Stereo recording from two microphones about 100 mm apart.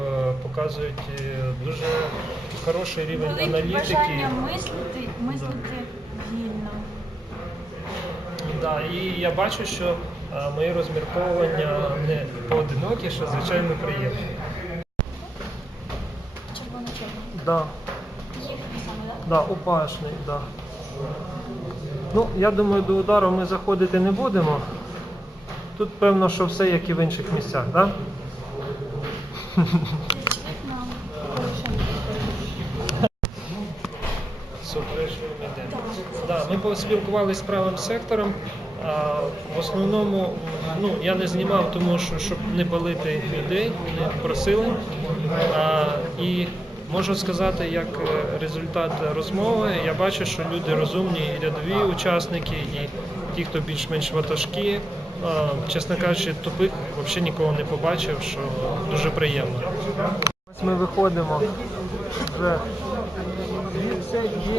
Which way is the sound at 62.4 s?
30° left (ahead or behind).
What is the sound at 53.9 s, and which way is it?
A man's voice, 5° right (ahead or behind).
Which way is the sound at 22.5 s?
5° left (ahead or behind).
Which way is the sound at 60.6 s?
15° left (ahead or behind).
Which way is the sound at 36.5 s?
5° right (ahead or behind).